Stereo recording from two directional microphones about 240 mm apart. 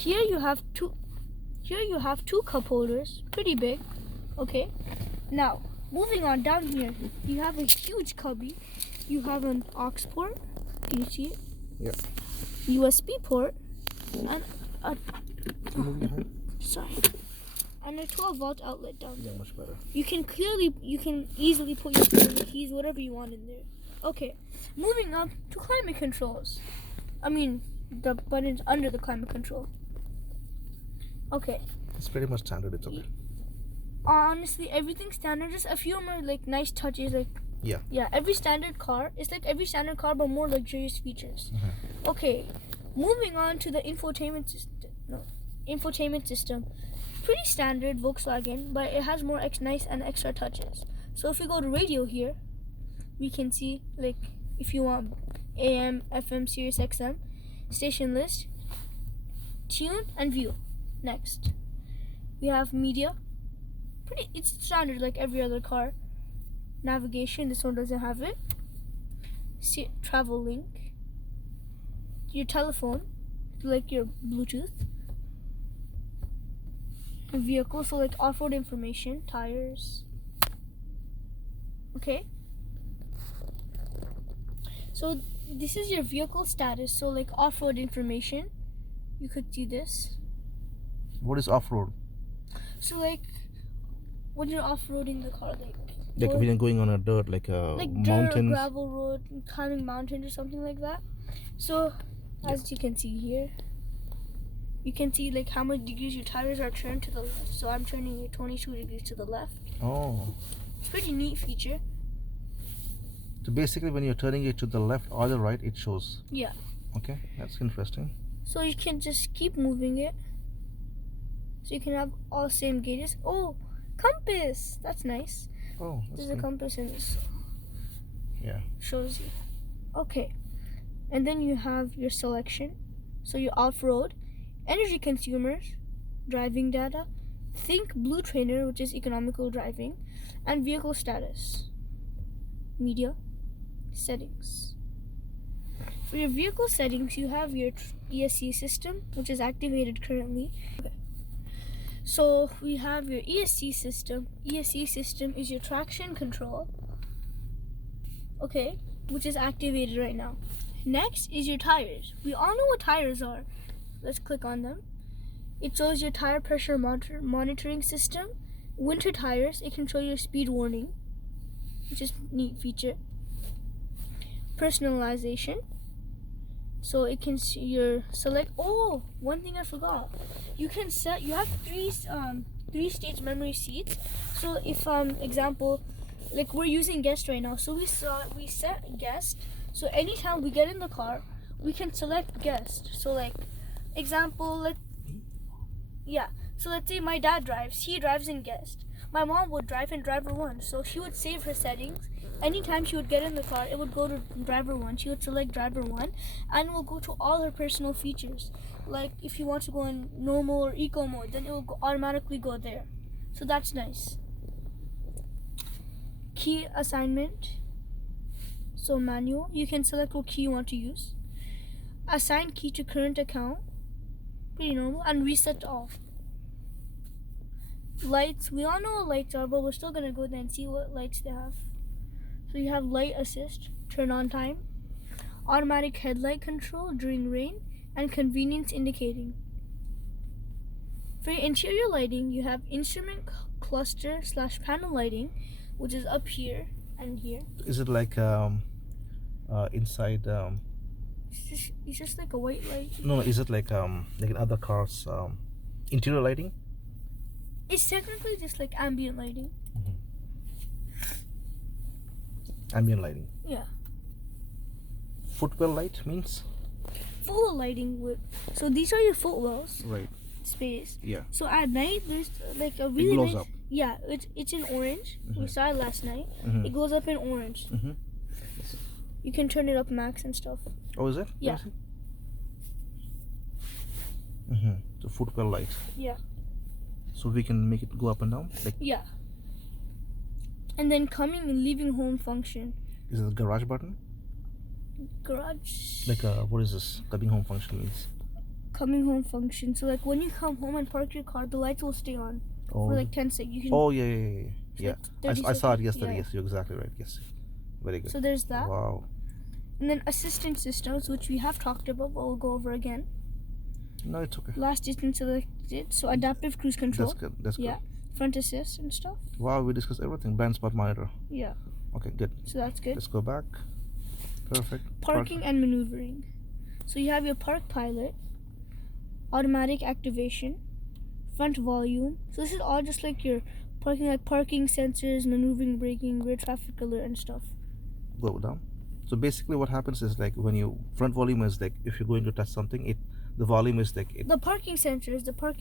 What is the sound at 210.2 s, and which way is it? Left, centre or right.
A woman's voice, centre.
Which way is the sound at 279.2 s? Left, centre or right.
Left.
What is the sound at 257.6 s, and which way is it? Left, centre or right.
Speech, left.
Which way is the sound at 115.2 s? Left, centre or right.
Centre.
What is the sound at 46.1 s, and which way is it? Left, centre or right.
A woman's voice, left.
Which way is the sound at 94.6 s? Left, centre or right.
Left.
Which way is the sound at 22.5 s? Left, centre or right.
Left.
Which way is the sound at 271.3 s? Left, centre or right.
Left.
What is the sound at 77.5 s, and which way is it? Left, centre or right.
Speech, left.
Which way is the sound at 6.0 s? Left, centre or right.
Left.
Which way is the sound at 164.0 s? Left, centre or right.
Left.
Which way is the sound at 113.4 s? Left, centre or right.
Centre.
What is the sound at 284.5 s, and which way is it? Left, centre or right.
Speech, centre.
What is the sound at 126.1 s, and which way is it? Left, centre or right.
Speech, left.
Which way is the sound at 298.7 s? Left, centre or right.
Left.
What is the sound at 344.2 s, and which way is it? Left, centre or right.
Speech, left.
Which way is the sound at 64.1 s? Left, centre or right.
Left.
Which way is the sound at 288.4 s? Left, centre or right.
Left.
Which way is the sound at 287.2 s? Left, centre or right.
Centre.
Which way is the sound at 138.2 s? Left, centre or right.
Left.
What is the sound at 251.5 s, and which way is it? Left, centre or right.
A woman's voice, left.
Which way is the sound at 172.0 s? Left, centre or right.
Left.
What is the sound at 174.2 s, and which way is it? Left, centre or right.
Speech, left.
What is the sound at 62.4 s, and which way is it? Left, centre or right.
Speech, left.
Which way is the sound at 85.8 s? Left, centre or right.
Left.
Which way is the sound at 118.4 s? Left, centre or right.
Left.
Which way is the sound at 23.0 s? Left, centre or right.
Left.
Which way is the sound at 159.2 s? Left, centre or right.
Left.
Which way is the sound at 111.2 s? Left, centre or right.
Left.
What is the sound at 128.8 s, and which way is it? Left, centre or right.
Speech, left.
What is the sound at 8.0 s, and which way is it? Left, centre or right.
Speech, left.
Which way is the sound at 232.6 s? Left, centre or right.
Left.